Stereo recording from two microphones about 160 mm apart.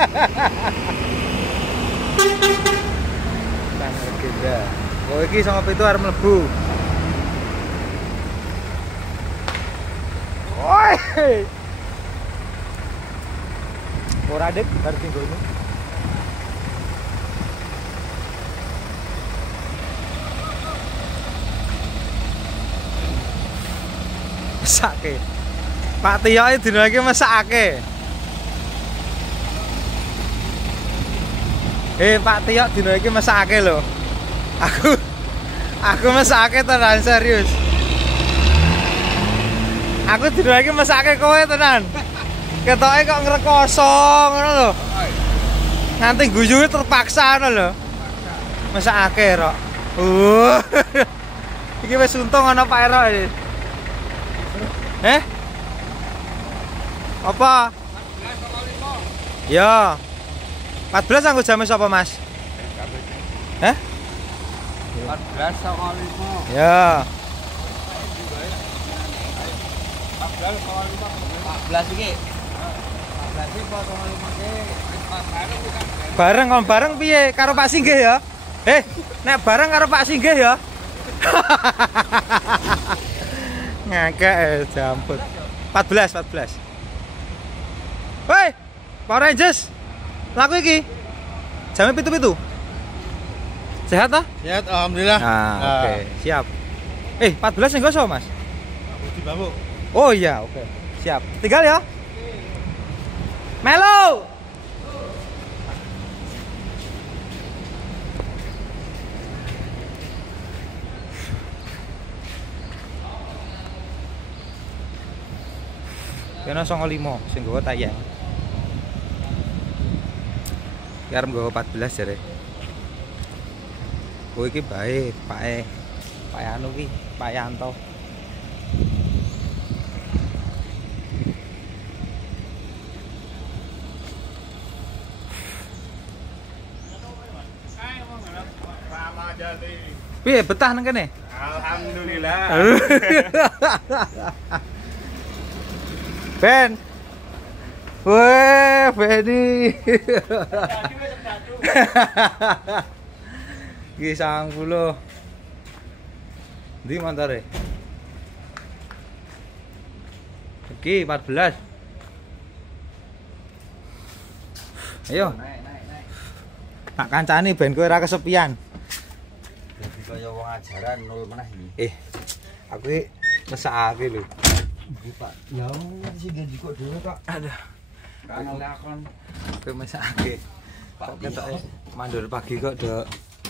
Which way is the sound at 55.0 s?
5° left (ahead or behind).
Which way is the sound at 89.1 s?
10° right (ahead or behind).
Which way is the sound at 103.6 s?
10° right (ahead or behind).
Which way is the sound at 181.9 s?
10° left (ahead or behind).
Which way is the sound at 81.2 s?
10° right (ahead or behind).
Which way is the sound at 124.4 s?
10° right (ahead or behind).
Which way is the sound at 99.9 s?
5° right (ahead or behind).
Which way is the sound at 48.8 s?
Centre (ahead or behind).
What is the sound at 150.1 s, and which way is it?
Speech, 20° right (ahead or behind).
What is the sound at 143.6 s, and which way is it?
Speech, 10° right (ahead or behind).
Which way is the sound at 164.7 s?
20° right (ahead or behind).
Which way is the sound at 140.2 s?
5° right (ahead or behind).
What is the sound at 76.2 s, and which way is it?
Speech, 10° right (ahead or behind).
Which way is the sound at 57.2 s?
5° right (ahead or behind).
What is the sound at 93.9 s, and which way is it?
Speech, centre (ahead or behind).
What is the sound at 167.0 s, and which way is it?
Speech, 20° right (ahead or behind).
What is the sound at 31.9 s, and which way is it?
Speech, 10° left (ahead or behind).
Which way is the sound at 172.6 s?
20° right (ahead or behind).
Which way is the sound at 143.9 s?
20° right (ahead or behind).